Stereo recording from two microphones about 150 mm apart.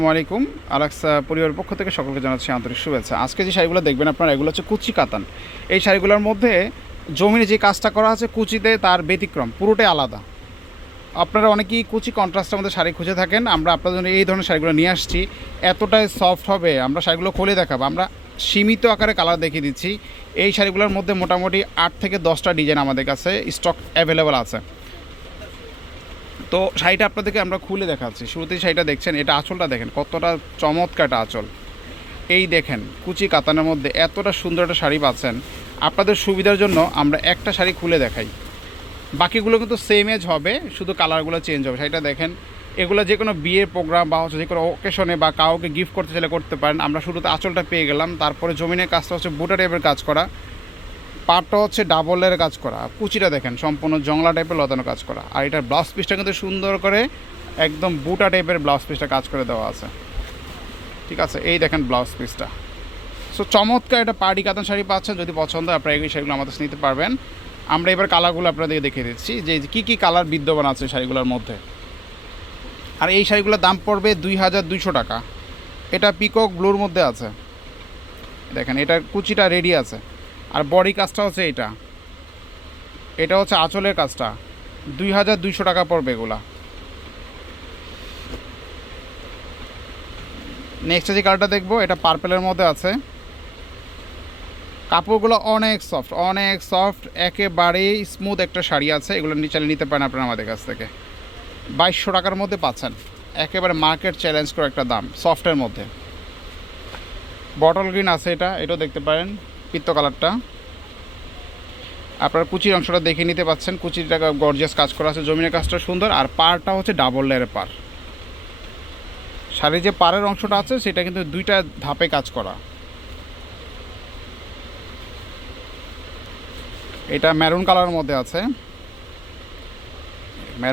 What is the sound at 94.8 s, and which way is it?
Speech, 20° left (ahead or behind).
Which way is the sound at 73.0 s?
30° left (ahead or behind).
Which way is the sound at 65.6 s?
20° left (ahead or behind).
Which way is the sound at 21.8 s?
25° left (ahead or behind).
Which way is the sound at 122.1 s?
25° left (ahead or behind).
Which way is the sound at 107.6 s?
15° left (ahead or behind).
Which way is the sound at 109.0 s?
Centre (ahead or behind).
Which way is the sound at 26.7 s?
20° left (ahead or behind).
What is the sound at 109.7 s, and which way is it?
Speech, 25° left (ahead or behind).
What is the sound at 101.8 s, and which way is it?
Speech, 15° left (ahead or behind).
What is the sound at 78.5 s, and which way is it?
A man's voice, 20° left (ahead or behind).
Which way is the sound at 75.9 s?
25° left (ahead or behind).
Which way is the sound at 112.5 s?
15° left (ahead or behind).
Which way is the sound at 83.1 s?
15° left (ahead or behind).